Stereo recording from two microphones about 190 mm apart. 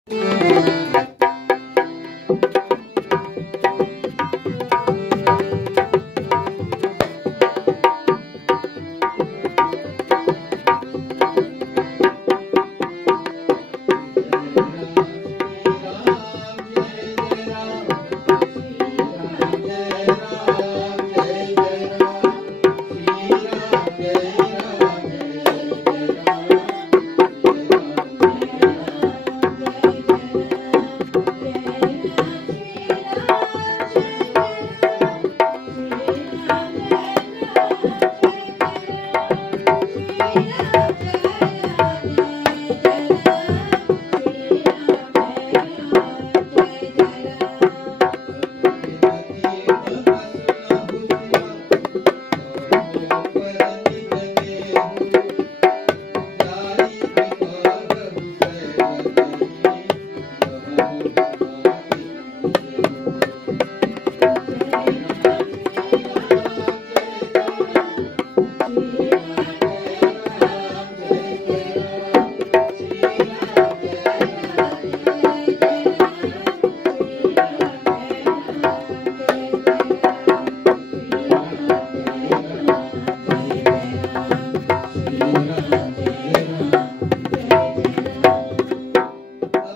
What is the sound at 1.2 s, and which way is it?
Music, 5° left (ahead or behind).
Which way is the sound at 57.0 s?
Centre (ahead or behind).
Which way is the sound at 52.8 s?
5° left (ahead or behind).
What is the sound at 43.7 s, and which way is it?
Music, 5° left (ahead or behind).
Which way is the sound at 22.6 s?
5° right (ahead or behind).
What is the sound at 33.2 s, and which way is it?
Tabla, centre (ahead or behind).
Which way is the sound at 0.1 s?
50° right (ahead or behind).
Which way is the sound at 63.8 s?
5° left (ahead or behind).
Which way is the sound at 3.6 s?
Centre (ahead or behind).